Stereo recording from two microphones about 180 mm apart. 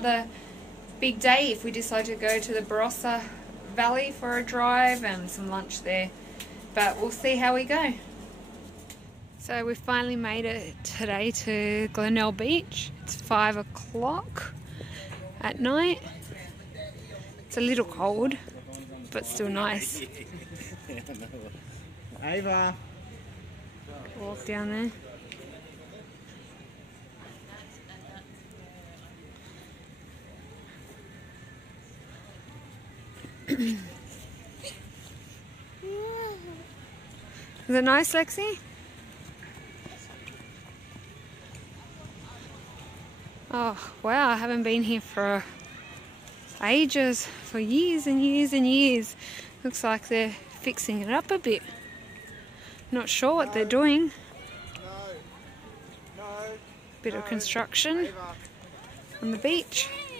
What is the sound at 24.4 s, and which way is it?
Speech, 10° left (ahead or behind).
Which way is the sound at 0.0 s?
5° left (ahead or behind).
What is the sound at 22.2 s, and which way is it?
Speech, 65° left (ahead or behind).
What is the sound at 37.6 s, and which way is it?
Speech, 10° left (ahead or behind).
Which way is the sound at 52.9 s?
Centre (ahead or behind).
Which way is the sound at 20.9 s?
55° left (ahead or behind).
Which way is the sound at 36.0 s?
45° left (ahead or behind).